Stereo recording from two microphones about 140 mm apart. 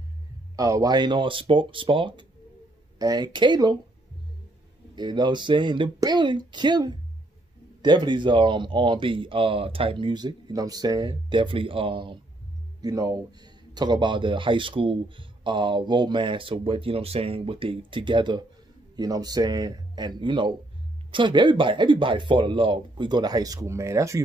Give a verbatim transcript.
uh, Y N R Spark, and Kalo. You know what I'm saying? The building, killing. Definitely um R and B uh type music. You know what I'm saying? Definitely um, you know, talk about the high school uh romance or what, you know what I'm saying, what they together. You know what I'm saying? And you know, trust me, everybody, everybody fall in love. We go to high school, man. That's what you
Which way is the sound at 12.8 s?
25° right (ahead or behind).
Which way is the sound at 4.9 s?
30° right (ahead or behind).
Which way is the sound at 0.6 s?
25° right (ahead or behind).